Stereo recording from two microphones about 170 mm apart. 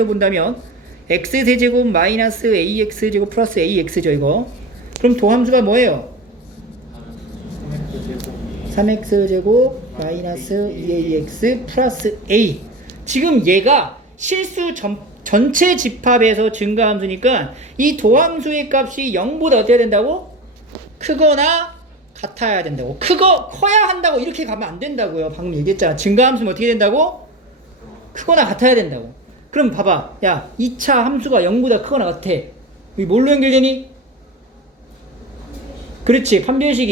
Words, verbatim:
본다면 x세제곱 마이너스 ax제곱 플러스 ax죠 이거. 그럼 도함수가 뭐예요? 삼 엑스제곱 마이너스 이 에이엑스 플러스 a. 지금 얘가 실수 전, 전체 집합에서 증가함수니까 이 도함수의 값이 영보다 어때야 된다고? 크거나 같아야 된다고. 크거 커야 한다고 이렇게 가면 안 된다고요. 방금 얘기했잖아. 증가함수는 어떻게 된다고? 크거나 같아야 된다고. 그럼 봐봐. 야, 이 차 함수가 영보다 크거나 같아. 이게 뭘로 연결되니? 그렇지. 판별식이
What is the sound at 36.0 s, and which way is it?
Speech, 40° right (ahead or behind).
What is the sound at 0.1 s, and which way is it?
A woman's voice, 50° right (ahead or behind).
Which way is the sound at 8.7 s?
55° right (ahead or behind).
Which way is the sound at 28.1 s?
50° right (ahead or behind).